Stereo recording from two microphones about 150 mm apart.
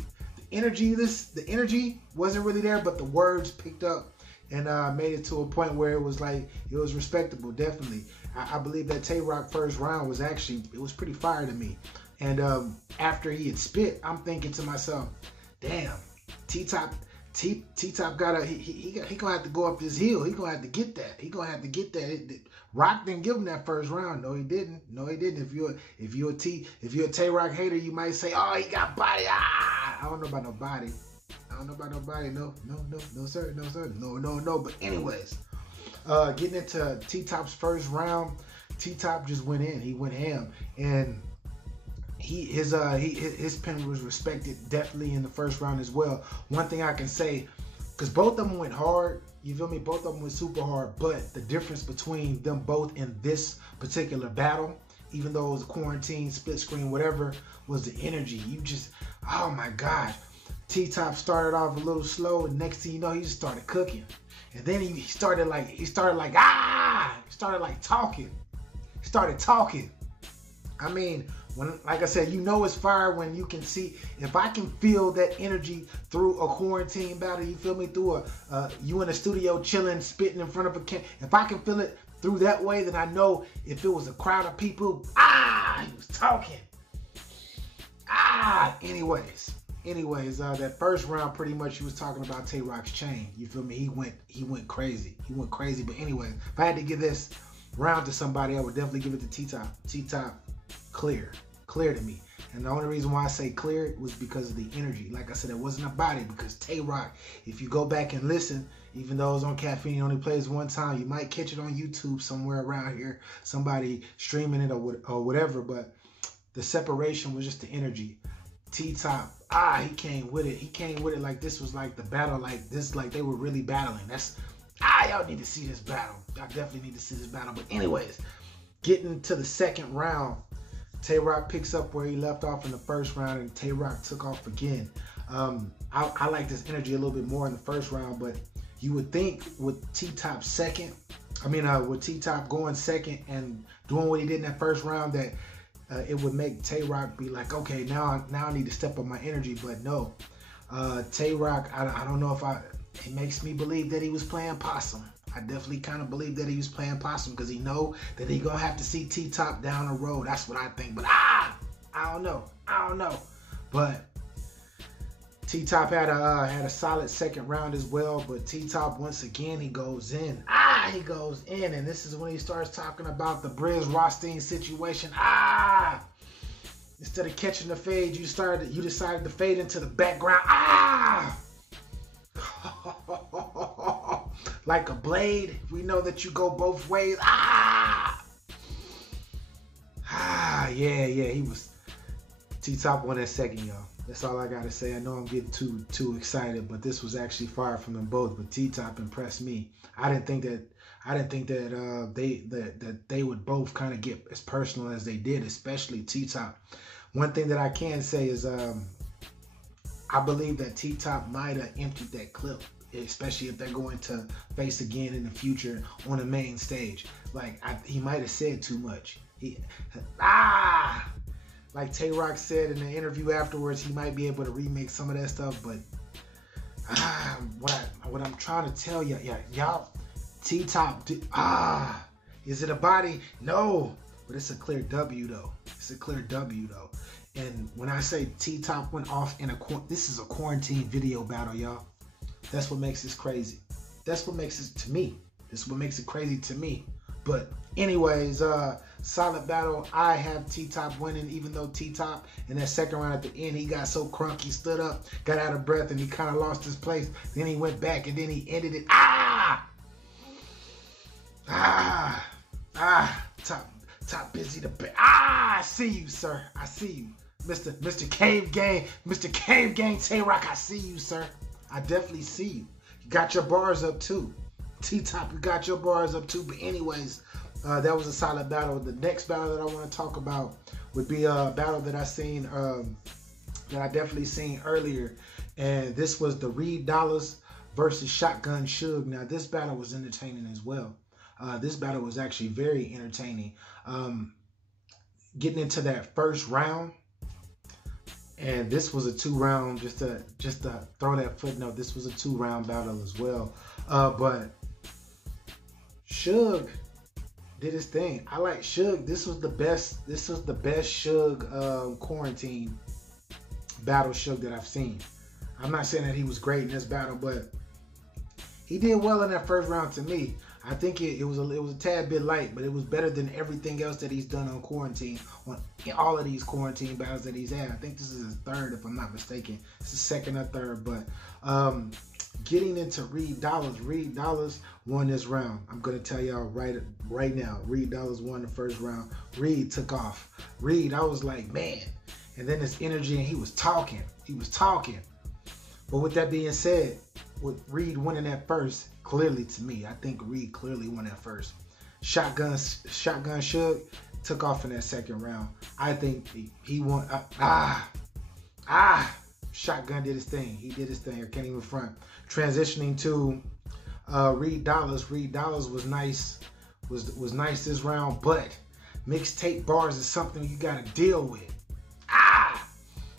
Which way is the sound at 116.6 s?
5° right (ahead or behind).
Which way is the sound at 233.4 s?
Centre (ahead or behind).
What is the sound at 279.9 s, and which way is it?
Speech, 10° right (ahead or behind).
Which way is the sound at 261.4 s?
10° right (ahead or behind).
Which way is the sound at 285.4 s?
5° right (ahead or behind).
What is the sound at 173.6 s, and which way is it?
Speech, 10° right (ahead or behind).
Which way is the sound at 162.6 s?
15° right (ahead or behind).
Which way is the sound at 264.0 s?
Centre (ahead or behind).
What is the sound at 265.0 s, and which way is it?
Speech, 10° right (ahead or behind).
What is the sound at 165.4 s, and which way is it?
Speech, 5° right (ahead or behind).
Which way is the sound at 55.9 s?
10° right (ahead or behind).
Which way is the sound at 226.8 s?
Centre (ahead or behind).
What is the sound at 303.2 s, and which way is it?
Music, centre (ahead or behind).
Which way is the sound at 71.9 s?
10° right (ahead or behind).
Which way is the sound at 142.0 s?
15° right (ahead or behind).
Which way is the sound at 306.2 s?
5° right (ahead or behind).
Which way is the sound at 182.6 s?
5° right (ahead or behind).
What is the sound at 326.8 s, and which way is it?
Speech, 5° right (ahead or behind).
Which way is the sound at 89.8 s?
5° right (ahead or behind).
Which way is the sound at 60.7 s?
15° right (ahead or behind).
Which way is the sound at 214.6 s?
10° right (ahead or behind).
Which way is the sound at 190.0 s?
5° right (ahead or behind).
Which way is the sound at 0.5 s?
5° right (ahead or behind).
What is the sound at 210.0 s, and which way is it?
Speech, 5° right (ahead or behind).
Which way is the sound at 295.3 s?
5° right (ahead or behind).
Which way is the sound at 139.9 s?
10° right (ahead or behind).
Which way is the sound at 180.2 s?
15° right (ahead or behind).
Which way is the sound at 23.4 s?
10° right (ahead or behind).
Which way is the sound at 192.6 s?
5° right (ahead or behind).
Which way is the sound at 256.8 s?
10° right (ahead or behind).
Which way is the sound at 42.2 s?
10° right (ahead or behind).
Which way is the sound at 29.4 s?
5° right (ahead or behind).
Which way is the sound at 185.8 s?
5° right (ahead or behind).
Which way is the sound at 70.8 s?
5° right (ahead or behind).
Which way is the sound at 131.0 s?
10° right (ahead or behind).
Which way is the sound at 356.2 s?
5° right (ahead or behind).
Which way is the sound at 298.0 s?
5° right (ahead or behind).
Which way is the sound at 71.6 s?
20° right (ahead or behind).